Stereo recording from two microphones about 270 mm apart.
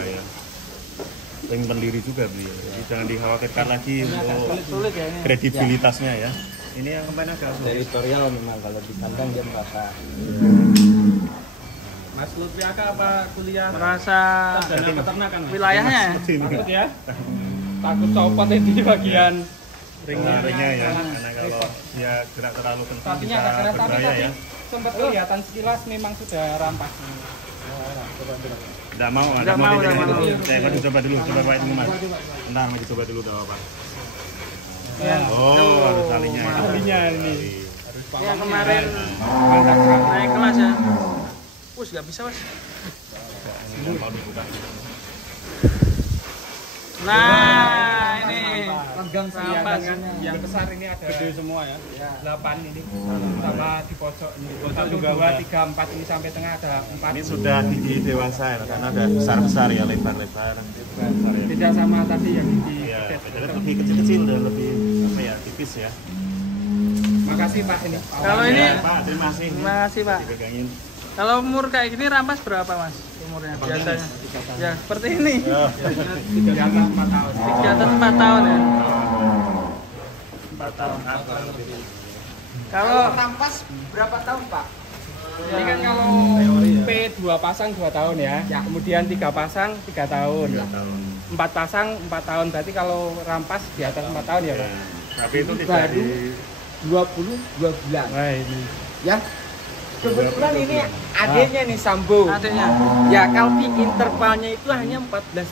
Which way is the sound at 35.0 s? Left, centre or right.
Right.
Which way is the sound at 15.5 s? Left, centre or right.
Centre.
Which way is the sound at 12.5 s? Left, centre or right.
Right.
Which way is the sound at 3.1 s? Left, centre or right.
Right.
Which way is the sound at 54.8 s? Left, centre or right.
Right.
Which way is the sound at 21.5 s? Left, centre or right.
Right.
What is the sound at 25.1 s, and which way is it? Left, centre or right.
Speech, right.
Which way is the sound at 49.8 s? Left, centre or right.
Right.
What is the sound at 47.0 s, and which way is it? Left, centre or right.
Sheep, centre.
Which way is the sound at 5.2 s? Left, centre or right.
Right.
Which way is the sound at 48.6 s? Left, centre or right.
Right.